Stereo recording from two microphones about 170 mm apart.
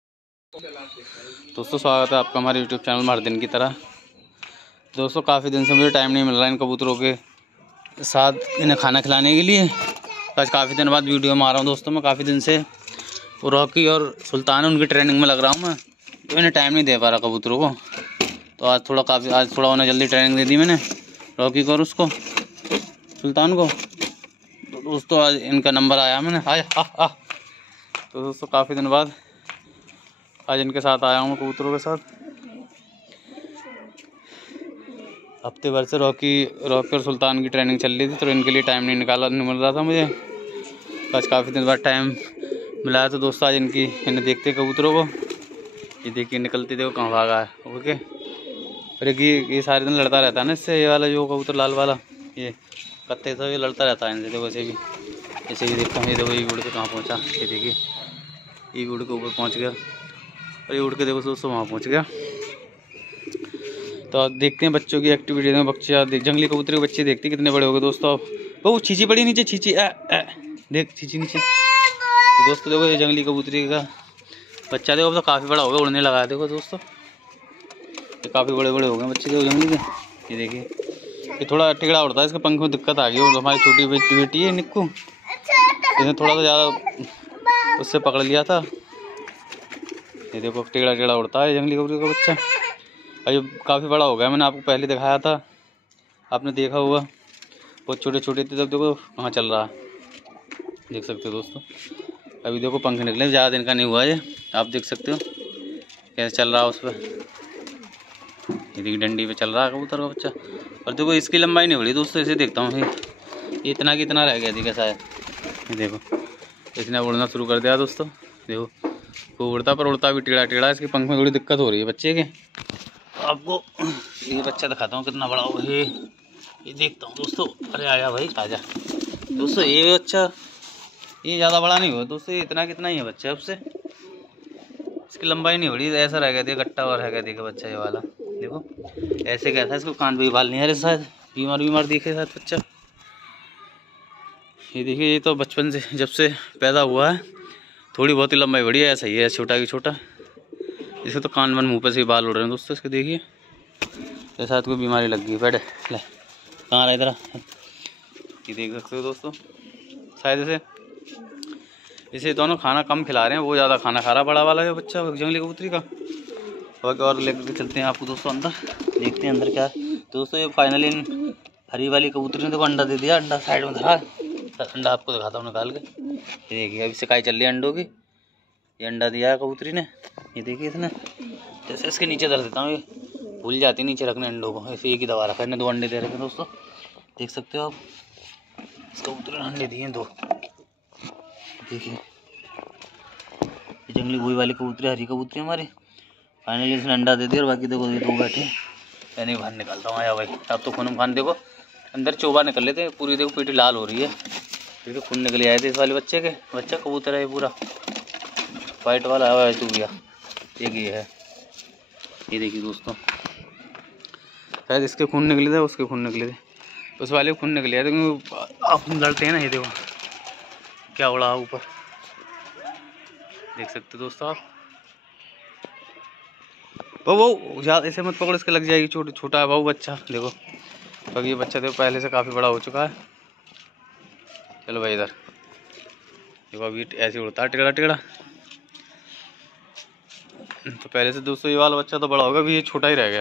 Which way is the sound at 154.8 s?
30° right (ahead or behind).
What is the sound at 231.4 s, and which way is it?
Speech, 20° right (ahead or behind).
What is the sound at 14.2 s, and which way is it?
A man's voice, 10° right (ahead or behind).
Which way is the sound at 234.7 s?
25° right (ahead or behind).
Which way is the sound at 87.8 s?
5° right (ahead or behind).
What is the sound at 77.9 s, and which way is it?
Speech, 15° right (ahead or behind).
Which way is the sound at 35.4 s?
15° left (ahead or behind).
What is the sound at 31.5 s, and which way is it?
Speech, 15° right (ahead or behind).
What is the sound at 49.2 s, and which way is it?
Speech, 10° right (ahead or behind).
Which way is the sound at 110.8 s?
Centre (ahead or behind).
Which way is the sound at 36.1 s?
5° right (ahead or behind).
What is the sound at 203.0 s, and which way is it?
Speech, 20° left (ahead or behind).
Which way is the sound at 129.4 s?
5° left (ahead or behind).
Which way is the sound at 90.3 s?
5° right (ahead or behind).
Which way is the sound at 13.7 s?
30° right (ahead or behind).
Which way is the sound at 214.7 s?
20° right (ahead or behind).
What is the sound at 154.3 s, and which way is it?
Speech, 30° right (ahead or behind).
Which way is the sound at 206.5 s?
5° left (ahead or behind).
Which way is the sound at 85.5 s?
15° right (ahead or behind).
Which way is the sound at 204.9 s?
10° right (ahead or behind).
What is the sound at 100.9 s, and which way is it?
A man's voice, 10° right (ahead or behind).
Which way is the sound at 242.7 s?
10° right (ahead or behind).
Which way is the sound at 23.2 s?
25° left (ahead or behind).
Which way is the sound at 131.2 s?
25° right (ahead or behind).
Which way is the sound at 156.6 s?
40° right (ahead or behind).